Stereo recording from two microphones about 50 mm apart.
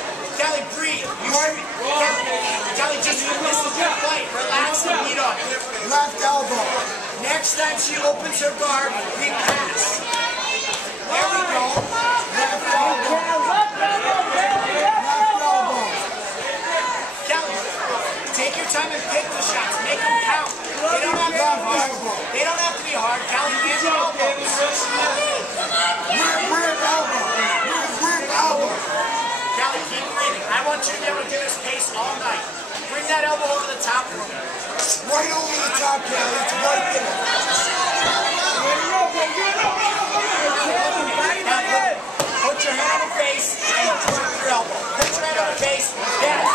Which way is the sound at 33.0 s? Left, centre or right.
Centre.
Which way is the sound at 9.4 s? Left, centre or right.
Left.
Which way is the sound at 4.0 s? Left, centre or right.
Left.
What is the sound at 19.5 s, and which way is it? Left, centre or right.
Chatter, left.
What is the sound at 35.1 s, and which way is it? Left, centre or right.
Speech, left.